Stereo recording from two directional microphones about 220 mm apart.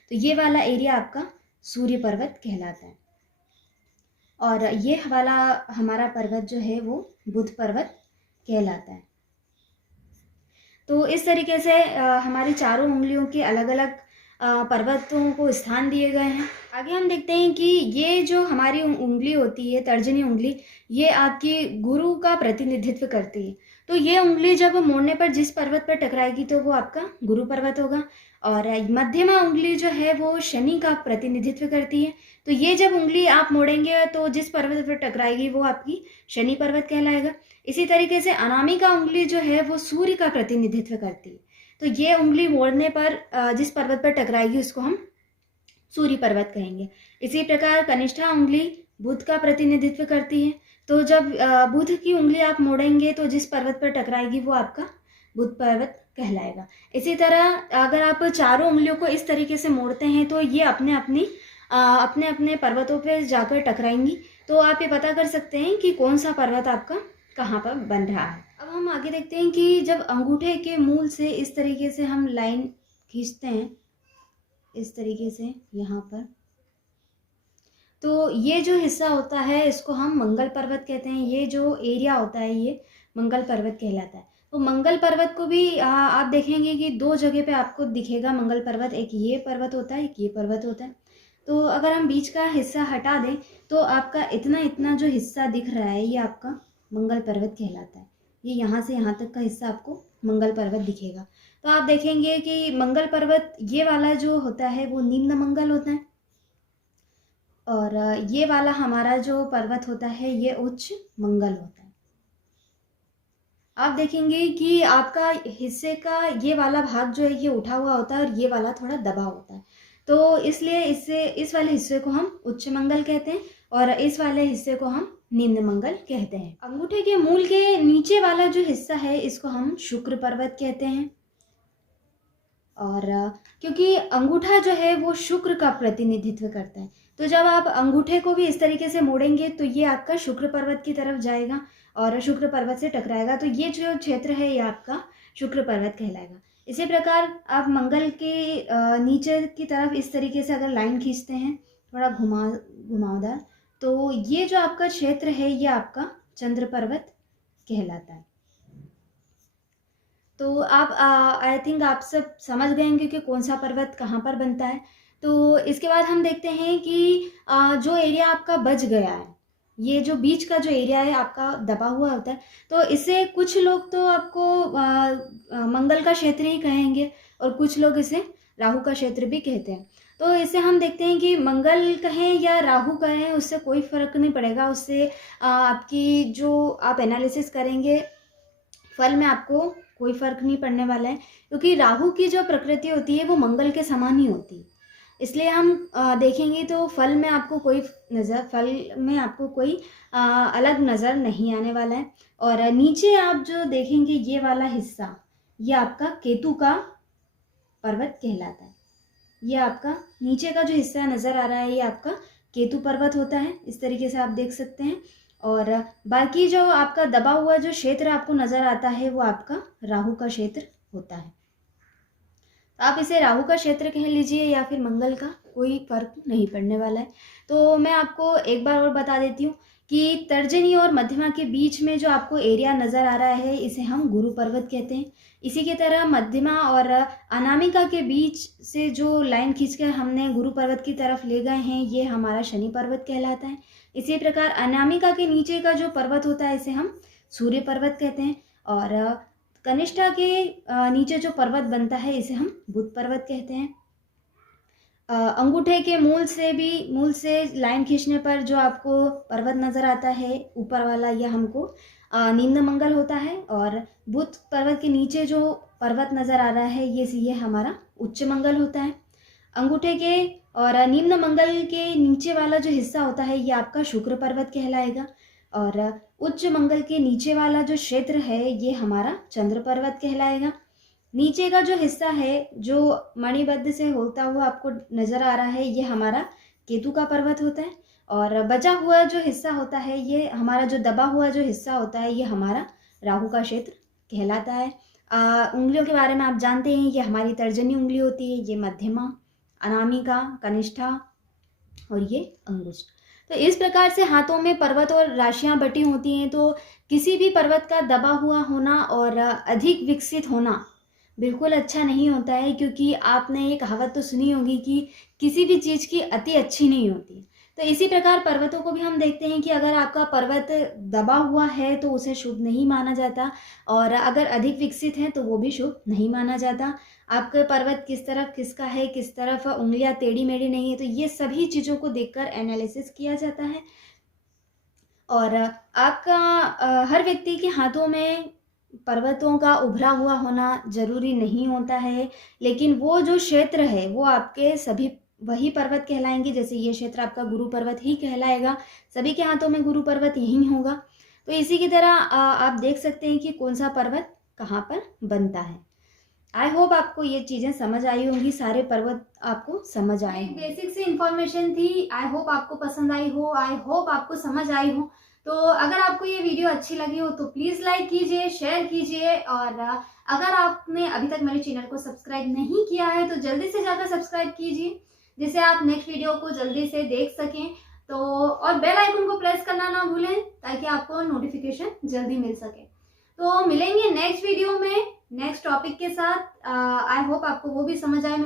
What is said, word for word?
तो ये वाला एरिया आपका सूर्य पर्वत कहलाता है। और ये वाला हमारा पर्वत जो है वो बुध पर्वत कहलाता है। तो इस तरीके से हमारी चारों उंगलियों के अलग अलग पर्वतों को स्थान दिए गए हैं। आगे हम देखते हैं कि ये जो हमारी उंगली होती है, तर्जनी उंगली, ये आपकी गुरु का प्रतिनिधित्व करती है। तो ये उंगली जब मोड़ने पर जिस पर्वत पर टकराएगी तो वो आपका गुरु पर्वत होगा। और मध्यमा उंगली जो है वो शनि का प्रतिनिधित्व करती है। तो ये जब उंगली आप मोड़ेंगे तो जिस पर्वत पर टकराएगी वो आपकी शनि पर्वत कहलाएगा। इसी तरीके से अनामिका उंगली जो है वो सूर्य का प्रतिनिधित्व करती है। तो ये उंगली मोड़ने पर जिस पर्वत पर टकराएगी उसको हम सूर्य पर्वत कहेंगे। इसी प्रकार कनिष्ठा उंगली बुध का प्रतिनिधित्व करती है। तो जब बुध की उंगली आप मोड़ेंगे तो जिस पर्वत पर टकराएगी वो आपका बुध पर्वत कहलाएगा। इसी तरह अगर आप चारों उंगलियों को इस तरीके से मोड़ते हैं तो ये अपने अपनी अपने अपने पर्वतों पे जाकर टकराएंगी। तो आप ये पता कर सकते हैं कि कौन सा पर्वत आपका कहाँ पर बन रहा है। अब हम आगे देखते हैं कि जब अंगूठे के मूल से इस तरीके से हम लाइन खींचते हैं, इस तरीके से यहाँ पर, तो ये जो हिस्सा होता है इसको हम मंगल पर्वत कहते हैं। ये जो एरिया होता है ये मंगल पर्वत कहलाता है। तो मंगल पर्वत को भी आ, आप देखेंगे कि दो जगह पे आपको दिखेगा मंगल पर्वत। एक ये पर्वत होता है, एक ये पर्वत होता है। तो अगर हम बीच का हिस्सा हटा दें तो आपका इतना इतना जो हिस्सा दिख रहा है ये आपका मंगल पर्वत कहलाता है। ये यहाँ से यहाँ तक का हिस्सा आपको मंगल पर्वत दिखेगा। तो आप देखेंगे कि मंगल पर्वत ये वाला जो होता है वो निम्न मंगल होता है, और ये वाला हमारा जो पर्वत होता है ये उच्च मंगल होता है। आप देखेंगे कि आपका हिस्से का ये वाला भाग जो है ये उठा हुआ होता है और ये वाला थोड़ा दबा होता है। तो इसलिए इससे इस वाले हिस्से को हम उच्च मंगल कहते हैं और इस वाले हिस्से को हम निम्न मंगल कहते हैं। अंगूठे के मूल के नीचे वाला जो हिस्सा है इसको हम शुक्र पर्वत कहते हैं। और क्योंकि अंगूठा जो है वो शुक्र का प्रतिनिधित्व करता है, तो जब आप अंगूठे को भी इस तरीके से मोड़ेंगे तो ये आपका शुक्र पर्वत की तरफ जाएगा और शुक्र पर्वत से टकराएगा। तो ये जो क्षेत्र है ये आपका शुक्र पर्वत कहलाएगा। इसी प्रकार आप मंगल के नीचे की तरफ इस तरीके से अगर लाइन खींचते हैं थोड़ा घुमा घुमावदार, तो ये जो आपका क्षेत्र है ये आपका चंद्र पर्वत कहलाता है। तो आप आई थिंक आप सब समझ गए होंगे कि कौन सा पर्वत कहाँ पर बनता है। तो इसके बाद हम देखते हैं कि आ, जो एरिया आपका बच गया है, ये जो बीच का जो एरिया है आपका दबा हुआ होता है, तो इसे कुछ लोग तो आपको आ, आ, मंगल का क्षेत्र ही कहेंगे और कुछ लोग इसे राहु का क्षेत्र भी कहते हैं। तो इसे हम देखते हैं कि मंगल कहें या राहु कहें उससे कोई फ़र्क नहीं पड़ेगा। उससे आ, आपकी जो आप एनालिसिस करेंगे फल में आपको कोई फ़र्क नहीं पड़ने वाला है, क्योंकि राहु की जो प्रकृति होती है वो मंगल के समान ही होती है। इसलिए हम आ, देखेंगे तो फल में आपको कोई नज़र फल में आपको कोई आ, अलग नज़र नहीं आने वाला है। और नीचे आप जो देखेंगे ये वाला हिस्सा ये आपका केतु का पर्वत कहलाता है। ये आपका नीचे का जो हिस्सा नज़र आ रहा है ये आपका केतु पर्वत होता है, इस तरीके से आप देख सकते हैं। और बाकी जो आपका दबा हुआ जो क्षेत्र आपको नज़र आता है वो आपका राहु का क्षेत्र होता है। तो आप इसे राहु का क्षेत्र कह लीजिए या फिर मंगल का, कोई फर्क नहीं पड़ने वाला है। तो मैं आपको एक बार और बता देती हूँ कि तर्जनी और मध्यमा के बीच में जो आपको एरिया नज़र आ रहा है इसे हम गुरु पर्वत कहते हैं। इसी की तरह मध्यमा और अनामिका के बीच से जो लाइन खींचकर हमने गुरु पर्वत की तरफ ले गए हैं ये हमारा शनि पर्वत कहलाता है। इसी प्रकार अनामिका के नीचे का जो पर्वत होता है इसे हम सूर्य पर्वत कहते हैं। और कनिष्ठा के नीचे जो पर्वत बनता है इसे हम बुध पर्वत कहते हैं। अंगूठे के मूल से भी मूल से लाइन खींचने पर जो आपको पर्वत नज़र आता है ऊपर वाला, यह हमको नींदमंगल होता है। और बुध पर्वत के नीचे जो पर्वत नज़र आ रहा है ये ये हमारा उच्च मंगल होता है। अंगूठे के और निम्न मंगल के नीचे वाला जो हिस्सा होता है ये आपका शुक्र पर्वत कहलाएगा। और उच्च मंगल के नीचे वाला जो क्षेत्र है ये हमारा चंद्र पर्वत कहलाएगा। नीचे का जो हिस्सा है जो मणिबद्ध से होता हुआ आपको नज़र आ रहा है ये हमारा केतु का पर्वत होता है। और बचा हुआ जो हिस्सा होता है ये हमारा जो दबा हुआ जो हिस्सा होता है ये हमारा राहु का क्षेत्र कहलाता है। उंगलियों के बारे में आप जानते हैं, ये हमारी तर्जनी उंगली होती है, ये मध्यमा, अनामिका, कनिष्ठा और ये अंगुष्ठ। तो इस प्रकार से हाथों में पर्वत और राशियां बटी होती हैं। तो किसी भी पर्वत का दबा हुआ होना और अधिक विकसित होना बिल्कुल अच्छा नहीं होता है, क्योंकि आपने ये कहावत तो सुनी होगी कि किसी भी चीज़ की अति अच्छी नहीं होती। तो इसी प्रकार पर्वतों को भी हम देखते हैं कि अगर आपका पर्वत दबा हुआ है तो उसे शुभ नहीं माना जाता, और अगर अधिक विकसित है तो वो भी शुभ नहीं माना जाता। आपका पर्वत किस तरफ किसका है, किस तरफ उंगलियां टेढ़ी मेढ़ी नहीं है, तो ये सभी चीज़ों को देखकर एनालिसिस किया जाता है। और आपका हर व्यक्ति के हाथों में पर्वतों का उभरा हुआ होना जरूरी नहीं होता है, लेकिन वो जो क्षेत्र है वो आपके सभी वही पर्वत कहलाएंगे। जैसे ये क्षेत्र आपका गुरु पर्वत ही कहलाएगा, सभी के हाथों में गुरु पर्वत यही होगा। तो इसी की तरह आप देख सकते हैं कि कौन सा पर्वत कहाँ पर बनता है। आई होप आपको ये चीज़ें समझ आई होंगी, सारे पर्वत आपको समझ आए। बेसिक सी इन्फॉर्मेशन थी, आई होप आपको पसंद आई हो, आई होप आपको समझ आई हो। तो अगर आपको ये वीडियो अच्छी लगी हो तो प्लीज़ लाइक कीजिए, शेयर कीजिए, और अगर आपने अभी तक मेरे चैनल को सब्सक्राइब नहीं किया है तो जल्दी से जाकर सब्सक्राइब कीजिए, जिससे आप नेक्स्ट वीडियो को जल्दी से देख सकें। तो और बेल आइकन को प्रेस करना ना भूलें ताकि आपको नोटिफिकेशन जल्दी मिल सके। तो मिलेंगे नेक्स्ट वीडियो में नेक्स्ट टॉपिक के साथ। आई होप आपको वो भी समझ आए।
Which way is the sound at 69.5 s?
35° left (ahead or behind).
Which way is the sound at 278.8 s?
35° left (ahead or behind).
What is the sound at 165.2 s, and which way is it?
Speech, 40° left (ahead or behind).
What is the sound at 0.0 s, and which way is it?
A woman's voice, 45° left (ahead or behind).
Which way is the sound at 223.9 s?
30° left (ahead or behind).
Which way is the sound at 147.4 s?
35° left (ahead or behind).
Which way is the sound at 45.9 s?
30° left (ahead or behind).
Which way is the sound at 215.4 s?
35° left (ahead or behind).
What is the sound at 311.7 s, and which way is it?
A woman's voice, 30° left (ahead or behind).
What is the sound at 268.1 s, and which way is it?
A woman's voice, 30° left (ahead or behind).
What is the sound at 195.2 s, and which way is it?
Speech, 35° left (ahead or behind).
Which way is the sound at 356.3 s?
30° left (ahead or behind).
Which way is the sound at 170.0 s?
30° left (ahead or behind).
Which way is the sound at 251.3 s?
35° left (ahead or behind).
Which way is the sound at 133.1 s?
25° left (ahead or behind).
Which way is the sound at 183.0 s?
35° left (ahead or behind).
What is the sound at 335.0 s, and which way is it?
Speech, 30° left (ahead or behind).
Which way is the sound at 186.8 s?
25° left (ahead or behind).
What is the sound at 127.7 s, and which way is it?
A woman's voice, 30° left (ahead or behind).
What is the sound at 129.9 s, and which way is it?
A woman's voice, 45° left (ahead or behind).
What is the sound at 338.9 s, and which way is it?
Speech, 35° left (ahead or behind).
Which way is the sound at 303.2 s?
35° left (ahead or behind).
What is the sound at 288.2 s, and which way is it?
A woman's voice, 30° left (ahead or behind).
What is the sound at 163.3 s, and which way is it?
Speech, 35° left (ahead or behind).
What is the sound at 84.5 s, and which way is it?
A woman's voice, 35° left (ahead or behind).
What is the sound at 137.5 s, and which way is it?
A woman's voice, 25° left (ahead or behind).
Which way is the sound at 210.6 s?
30° left (ahead or behind).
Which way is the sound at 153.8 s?
35° left (ahead or behind).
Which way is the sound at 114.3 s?
30° left (ahead or behind).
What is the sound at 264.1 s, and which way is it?
A woman's voice, 40° left (ahead or behind).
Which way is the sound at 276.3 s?
35° left (ahead or behind).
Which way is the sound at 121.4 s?
35° left (ahead or behind).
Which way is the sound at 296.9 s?
35° left (ahead or behind).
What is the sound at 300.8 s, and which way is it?
A woman's voice, 35° left (ahead or behind).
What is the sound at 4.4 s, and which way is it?
A woman's voice, 45° left (ahead or behind).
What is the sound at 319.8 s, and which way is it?
Speech, 25° left (ahead or behind).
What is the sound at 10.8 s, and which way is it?
A woman's voice, 35° left (ahead or behind).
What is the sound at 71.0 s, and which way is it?
Speech, 35° left (ahead or behind).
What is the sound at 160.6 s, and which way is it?
Speech, 35° left (ahead or behind).